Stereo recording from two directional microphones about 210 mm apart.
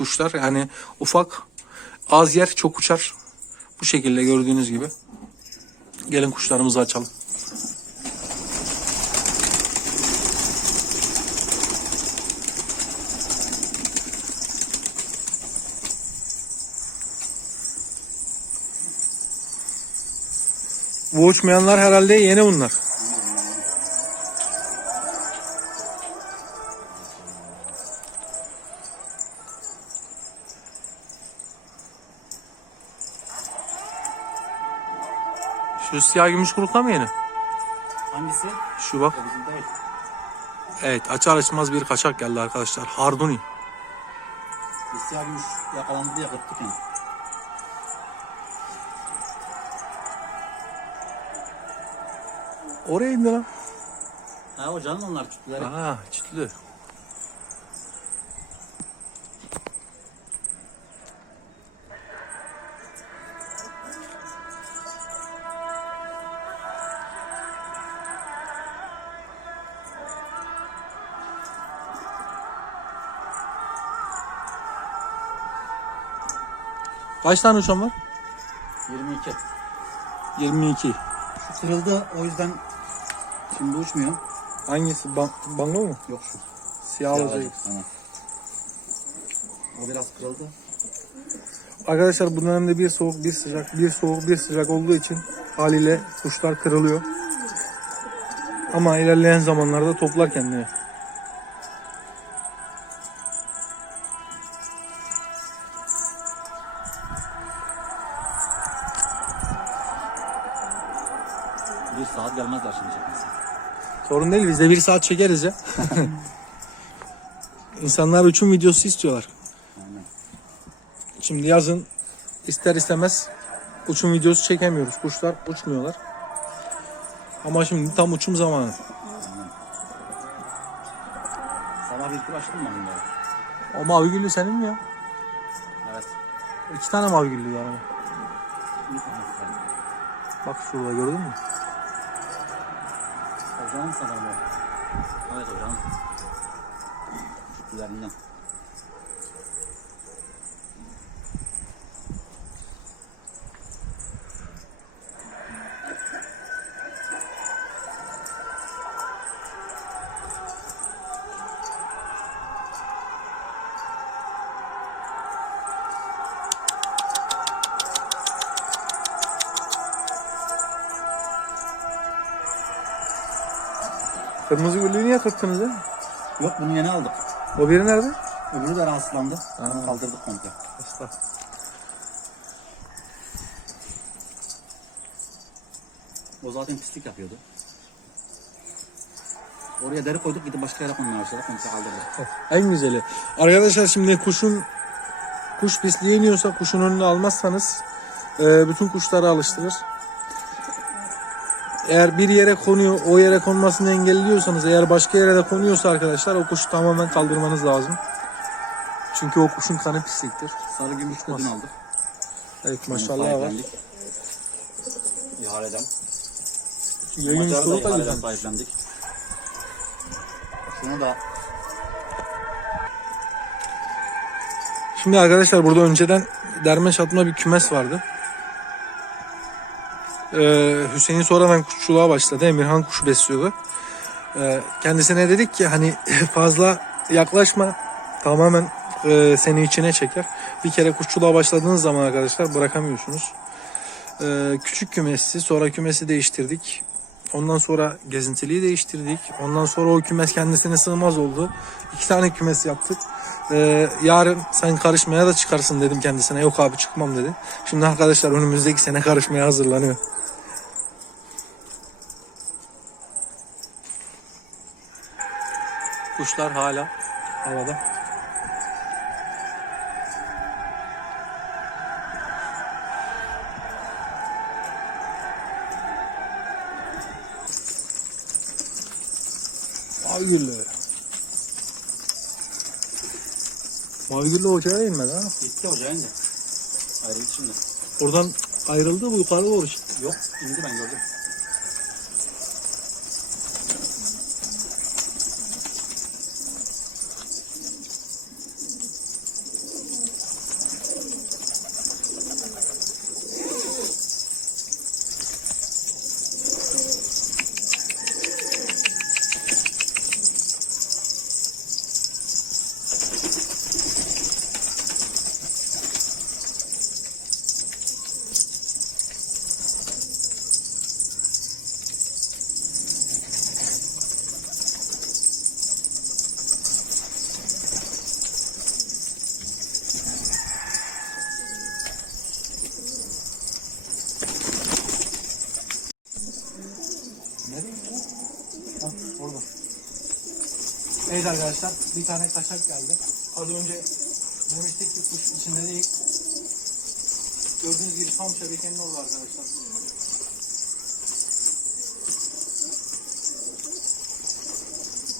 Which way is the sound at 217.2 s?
20° left (ahead or behind).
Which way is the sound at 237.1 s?
5° left (ahead or behind).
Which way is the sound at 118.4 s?
25° left (ahead or behind).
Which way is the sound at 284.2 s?
25° left (ahead or behind).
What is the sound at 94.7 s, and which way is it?
A man's voice, 15° right (ahead or behind).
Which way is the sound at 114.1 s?
5° left (ahead or behind).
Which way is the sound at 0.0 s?
Centre (ahead or behind).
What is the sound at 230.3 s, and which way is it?
Speech, 5° left (ahead or behind).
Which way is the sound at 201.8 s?
25° left (ahead or behind).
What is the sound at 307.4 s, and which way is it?
Cricket, 5° right (ahead or behind).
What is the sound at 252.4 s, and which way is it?
Speech, 15° left (ahead or behind).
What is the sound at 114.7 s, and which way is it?
Speech, 40° left (ahead or behind).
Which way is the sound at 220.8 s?
50° right (ahead or behind).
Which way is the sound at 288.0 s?
35° left (ahead or behind).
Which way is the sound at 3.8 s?
5° left (ahead or behind).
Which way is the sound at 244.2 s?
5° left (ahead or behind).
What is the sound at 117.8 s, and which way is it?
Speech, 25° left (ahead or behind).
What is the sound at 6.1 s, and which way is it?
Speech, centre (ahead or behind).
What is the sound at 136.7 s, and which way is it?
Speech, 20° left (ahead or behind).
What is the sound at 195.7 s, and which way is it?
Speech, 20° left (ahead or behind).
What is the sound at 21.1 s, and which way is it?
Speech, 10° left (ahead or behind).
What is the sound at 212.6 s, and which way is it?
Speech, 15° left (ahead or behind).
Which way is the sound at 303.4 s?
55° right (ahead or behind).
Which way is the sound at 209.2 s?
20° left (ahead or behind).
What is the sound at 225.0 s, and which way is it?
Speech, 5° left (ahead or behind).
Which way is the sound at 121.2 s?
30° left (ahead or behind).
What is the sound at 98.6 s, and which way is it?
A man's voice, 10° right (ahead or behind).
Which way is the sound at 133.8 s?
15° left (ahead or behind).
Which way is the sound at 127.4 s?
30° left (ahead or behind).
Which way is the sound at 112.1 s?
25° right (ahead or behind).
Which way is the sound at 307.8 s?
Centre (ahead or behind).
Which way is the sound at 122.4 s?
20° left (ahead or behind).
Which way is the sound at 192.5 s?
20° left (ahead or behind).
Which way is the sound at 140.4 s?
15° left (ahead or behind).